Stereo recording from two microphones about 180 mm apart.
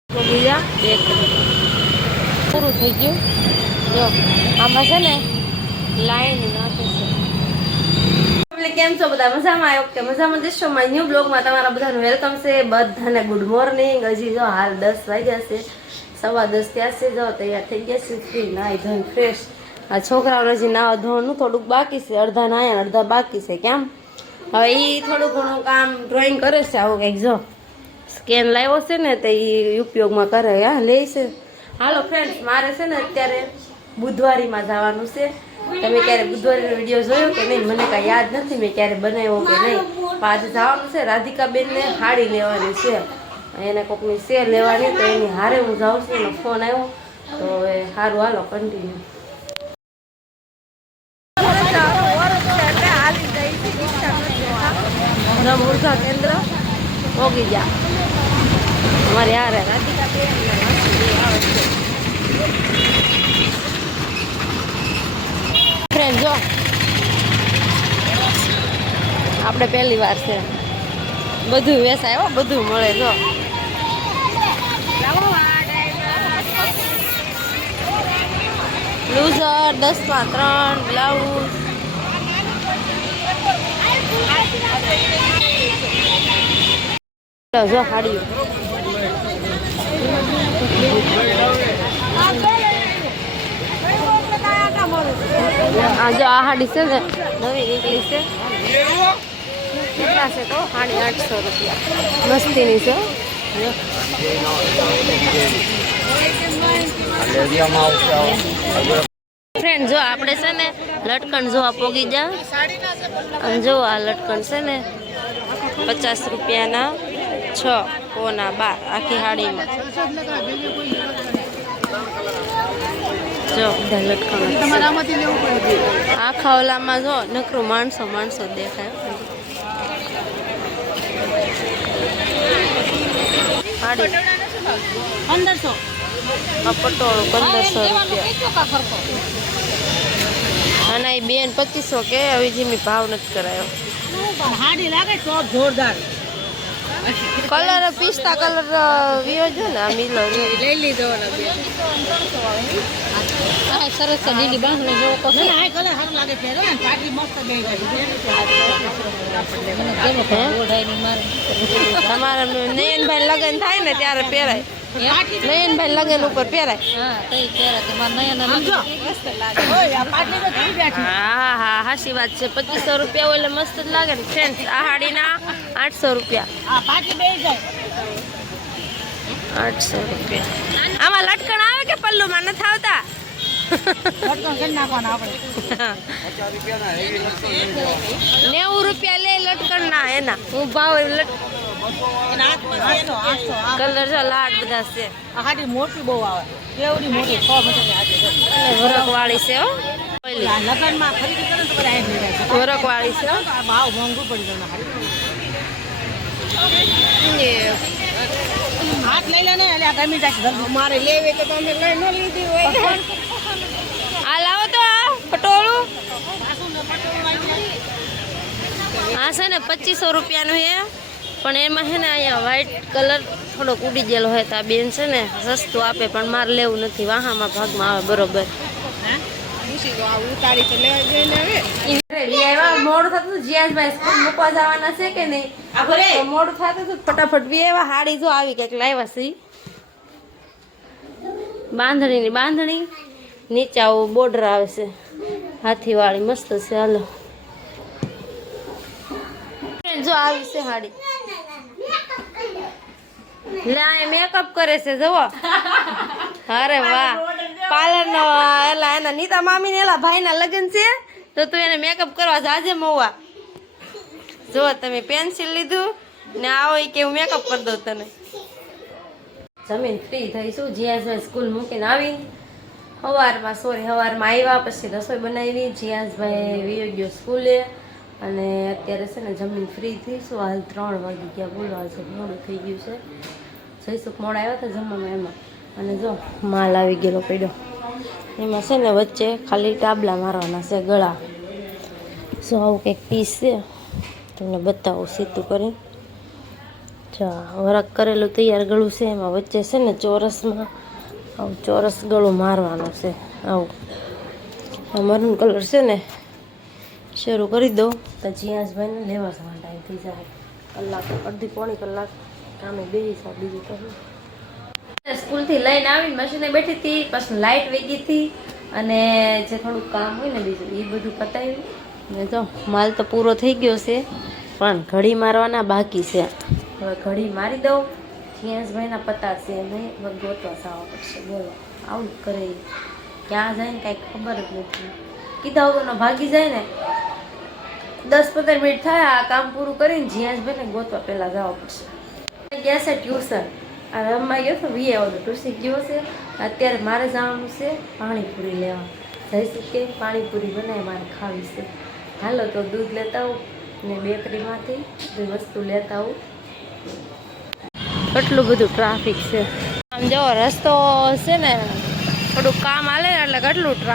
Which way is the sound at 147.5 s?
15° right (ahead or behind).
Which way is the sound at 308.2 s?
20° right (ahead or behind).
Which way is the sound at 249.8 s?
15° right (ahead or behind).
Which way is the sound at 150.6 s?
65° right (ahead or behind).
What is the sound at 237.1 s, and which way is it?
A woman's voice, 15° left (ahead or behind).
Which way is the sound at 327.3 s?
10° right (ahead or behind).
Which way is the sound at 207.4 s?
50° right (ahead or behind).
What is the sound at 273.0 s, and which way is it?
A woman's voice, 10° right (ahead or behind).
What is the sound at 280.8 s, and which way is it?
A woman's voice, 5° right (ahead or behind).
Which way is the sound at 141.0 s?
15° right (ahead or behind).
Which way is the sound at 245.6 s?
10° left (ahead or behind).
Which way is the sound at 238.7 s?
5° left (ahead or behind).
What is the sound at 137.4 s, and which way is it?
Speech, 40° right (ahead or behind).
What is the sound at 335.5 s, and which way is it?
A woman's voice, 5° right (ahead or behind).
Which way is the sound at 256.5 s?
Centre (ahead or behind).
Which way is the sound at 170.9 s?
5° left (ahead or behind).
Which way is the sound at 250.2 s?
10° right (ahead or behind).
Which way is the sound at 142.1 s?
5° right (ahead or behind).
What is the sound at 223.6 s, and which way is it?
Speech, 10° left (ahead or behind).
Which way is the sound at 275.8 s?
10° right (ahead or behind).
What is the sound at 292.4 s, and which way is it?
A woman's voice, 40° left (ahead or behind).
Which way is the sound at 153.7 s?
55° right (ahead or behind).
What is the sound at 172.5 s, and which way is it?
Speech, 30° right (ahead or behind).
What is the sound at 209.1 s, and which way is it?
Speech, 35° right (ahead or behind).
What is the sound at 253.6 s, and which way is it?
A woman's voice, 15° right (ahead or behind).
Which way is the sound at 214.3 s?
Centre (ahead or behind).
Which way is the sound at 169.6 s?
15° right (ahead or behind).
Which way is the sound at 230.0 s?
40° right (ahead or behind).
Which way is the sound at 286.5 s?
10° left (ahead or behind).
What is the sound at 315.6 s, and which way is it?
A woman's voice, 10° right (ahead or behind).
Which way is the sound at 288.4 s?
30° left (ahead or behind).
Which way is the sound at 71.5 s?
30° right (ahead or behind).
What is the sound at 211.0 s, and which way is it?
Speech, 65° right (ahead or behind).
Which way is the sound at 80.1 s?
5° right (ahead or behind).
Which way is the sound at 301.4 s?
10° left (ahead or behind).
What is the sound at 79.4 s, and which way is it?
Speech, 25° right (ahead or behind).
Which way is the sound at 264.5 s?
Centre (ahead or behind).